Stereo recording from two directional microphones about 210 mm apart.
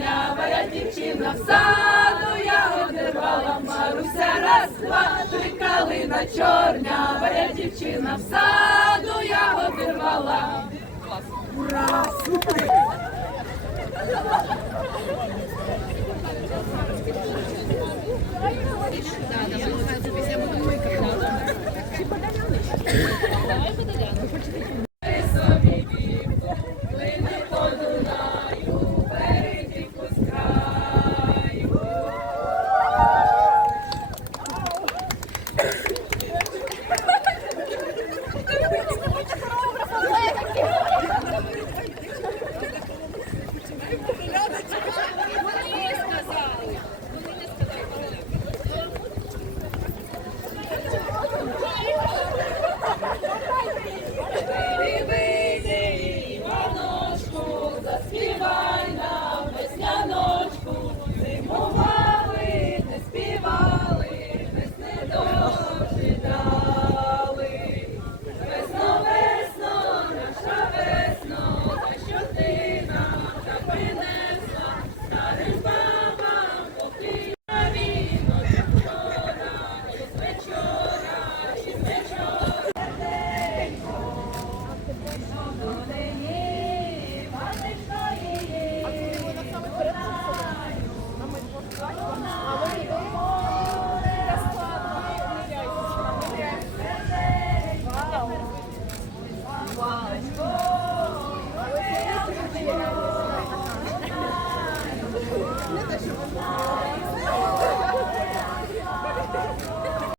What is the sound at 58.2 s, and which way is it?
Choir, 20° left (ahead or behind).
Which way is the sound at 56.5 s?
25° left (ahead or behind).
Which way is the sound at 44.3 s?
40° left (ahead or behind).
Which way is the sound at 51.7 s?
25° right (ahead or behind).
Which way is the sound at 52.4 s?
10° right (ahead or behind).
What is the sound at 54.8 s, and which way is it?
Music, 45° left (ahead or behind).